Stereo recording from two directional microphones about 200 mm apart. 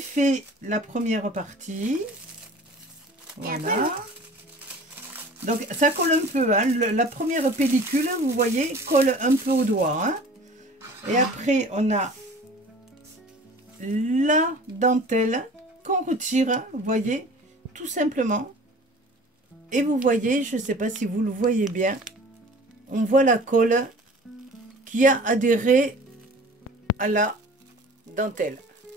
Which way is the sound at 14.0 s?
40° right (ahead or behind).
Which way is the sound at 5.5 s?
40° right (ahead or behind).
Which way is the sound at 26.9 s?
40° right (ahead or behind).